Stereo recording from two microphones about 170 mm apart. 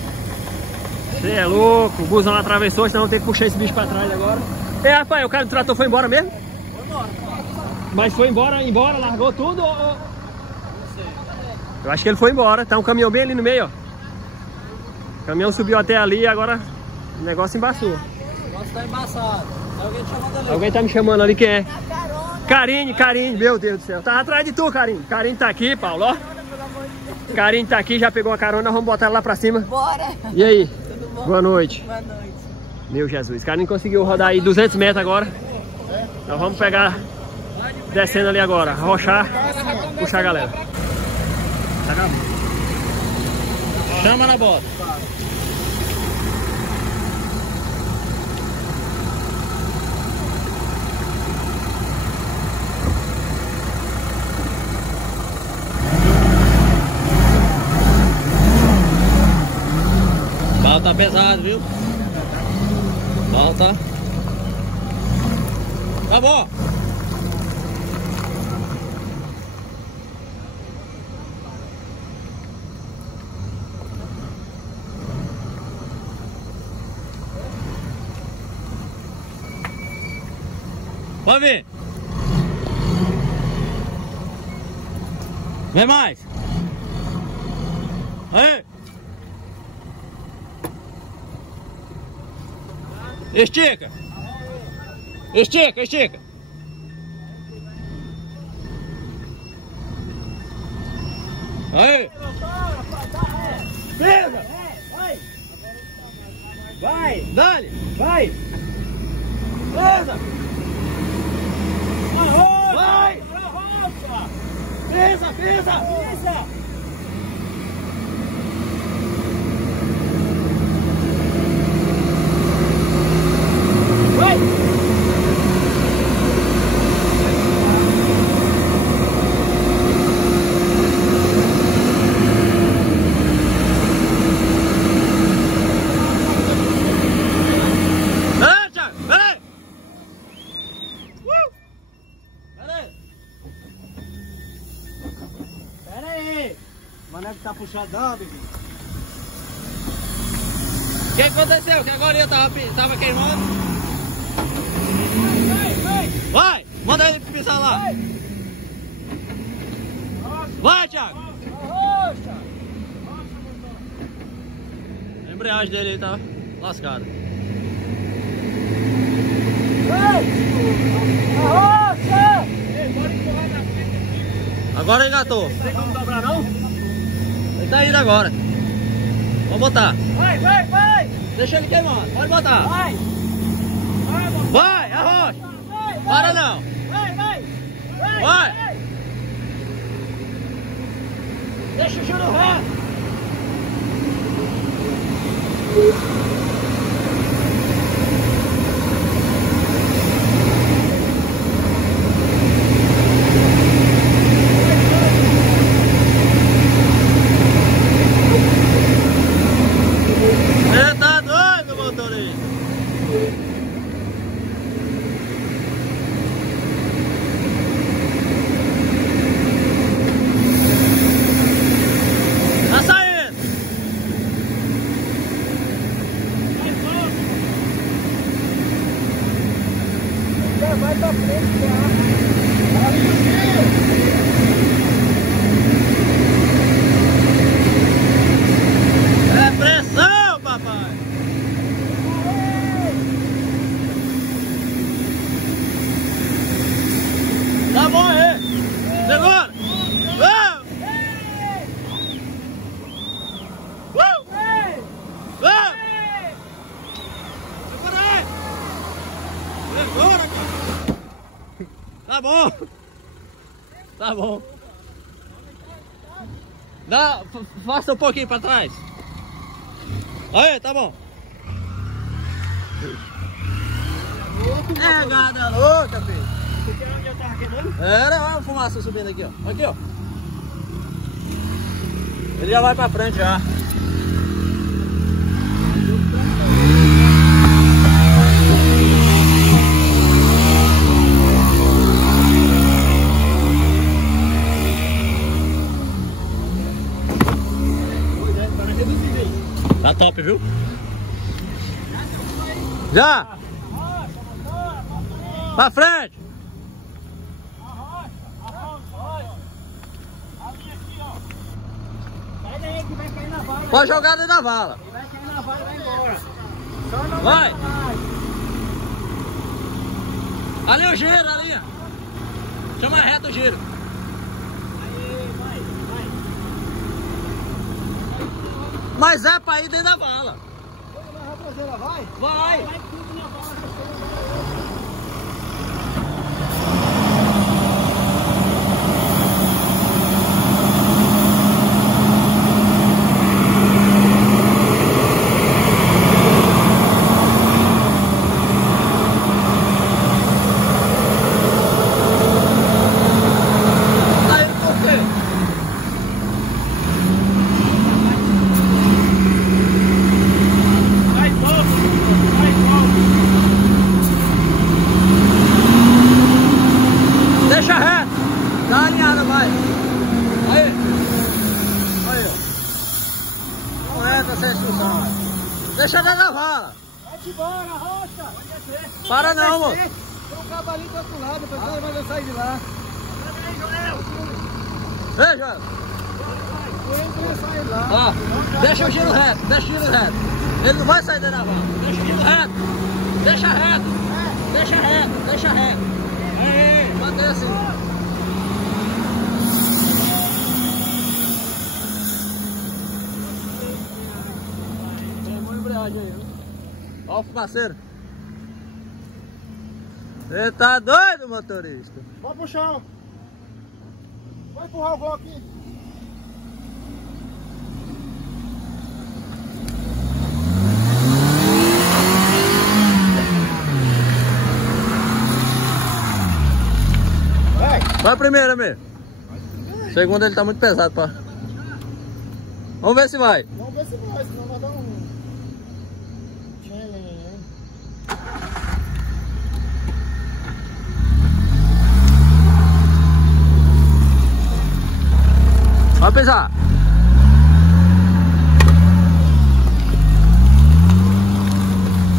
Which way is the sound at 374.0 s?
20° left (ahead or behind).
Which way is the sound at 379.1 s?
15° left (ahead or behind).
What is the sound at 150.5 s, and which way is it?
Vehicle, 20° left (ahead or behind).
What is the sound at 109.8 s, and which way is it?
Speech, 35° right (ahead or behind).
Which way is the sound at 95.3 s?
35° right (ahead or behind).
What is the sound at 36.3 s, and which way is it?
Speech, 5° right (ahead or behind).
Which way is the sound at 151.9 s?
40° right (ahead or behind).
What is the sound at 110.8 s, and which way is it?
Vehicle, 5° left (ahead or behind).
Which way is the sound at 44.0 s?
55° right (ahead or behind).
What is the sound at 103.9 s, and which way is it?
Speech, 60° right (ahead or behind).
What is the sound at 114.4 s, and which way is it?
Vehicle, 15° left (ahead or behind).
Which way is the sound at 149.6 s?
Centre (ahead or behind).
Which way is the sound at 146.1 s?
40° left (ahead or behind).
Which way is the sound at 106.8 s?
65° right (ahead or behind).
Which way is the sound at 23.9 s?
20° right (ahead or behind).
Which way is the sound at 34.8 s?
5° right (ahead or behind).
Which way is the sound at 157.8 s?
65° right (ahead or behind).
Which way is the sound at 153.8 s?
Centre (ahead or behind).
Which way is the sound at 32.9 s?
15° right (ahead or behind).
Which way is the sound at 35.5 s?
60° right (ahead or behind).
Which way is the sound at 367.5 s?
10° left (ahead or behind).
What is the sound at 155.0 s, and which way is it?
Vehicle, 65° right (ahead or behind).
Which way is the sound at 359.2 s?
55° right (ahead or behind).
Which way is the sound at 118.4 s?
Centre (ahead or behind).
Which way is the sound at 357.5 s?
40° right (ahead or behind).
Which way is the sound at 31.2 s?
20° right (ahead or behind).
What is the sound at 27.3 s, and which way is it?
Speech, 10° right (ahead or behind).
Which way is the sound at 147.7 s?
25° left (ahead or behind).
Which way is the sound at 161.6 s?
25° right (ahead or behind).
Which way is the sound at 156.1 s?
60° right (ahead or behind).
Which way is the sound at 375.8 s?
25° left (ahead or behind).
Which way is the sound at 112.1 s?
50° left (ahead or behind).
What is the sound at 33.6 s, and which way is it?
Speech, 10° left (ahead or behind).